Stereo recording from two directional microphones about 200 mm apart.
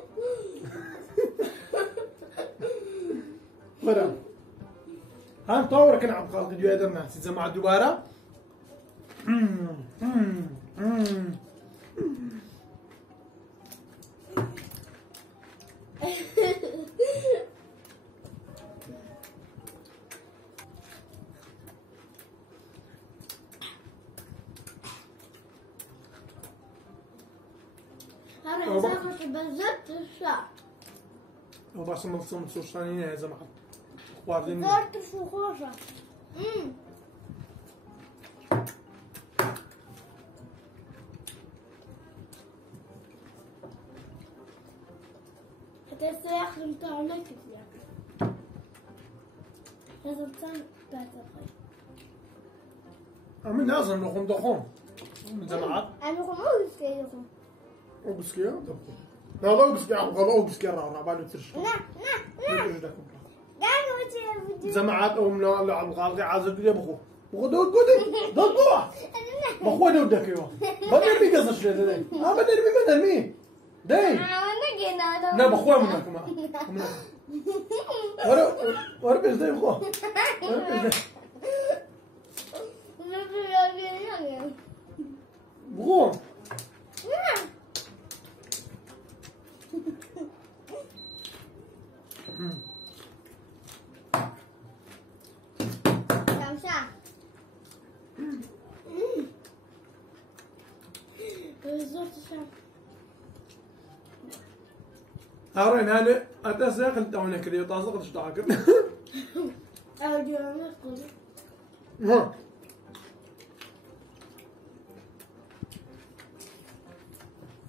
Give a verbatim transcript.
بەرام هەم تاوەڕەکەن ئەم خاڵکە دوای دەمنا سی جەماعەت دووبارە باشە مەڵسەم سۆشتانی نایە جەماعەت خواردنی زۆر ترش و خۆشە. حتى سيخدم تاعو نكت يعني لازم تسان باتر خير. أمي لازم نخون دخون من جماعات. أنا خون أو بسكي دخون. أو بسكي دخون. لا لا أو بسكي عم قالوا أو بسكي راه راه بالو ترش. لا لا لا. جماعات أو من عم قالوا عازب لي بخو. بخو دود قدي دود قوة. بخو دود دكيوا. بدر بي قصش ليه ده. آه بدر بي بدر مين. ده. لا بخوه منك ما منك ورا ورا بس ده بخوه بخوه هارين هلا أتاس ياكل تونا كذي طازق قدش تاكل. أودي أنا أقول. ها.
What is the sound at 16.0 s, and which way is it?
Laughter, 25° left (ahead or behind).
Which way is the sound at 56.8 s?
15° left (ahead or behind).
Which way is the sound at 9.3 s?
5° right (ahead or behind).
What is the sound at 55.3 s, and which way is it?
A man's voice, centre (ahead or behind).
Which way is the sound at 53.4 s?
Centre (ahead or behind).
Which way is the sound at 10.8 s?
Centre (ahead or behind).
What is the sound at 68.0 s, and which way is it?
A child's voice, 15° left (ahead or behind).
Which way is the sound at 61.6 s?
15° left (ahead or behind).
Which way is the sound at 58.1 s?
Centre (ahead or behind).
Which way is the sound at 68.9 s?
15° left (ahead or behind).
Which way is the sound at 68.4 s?
Centre (ahead or behind).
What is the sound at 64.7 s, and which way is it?
A man's voice, centre (ahead or behind).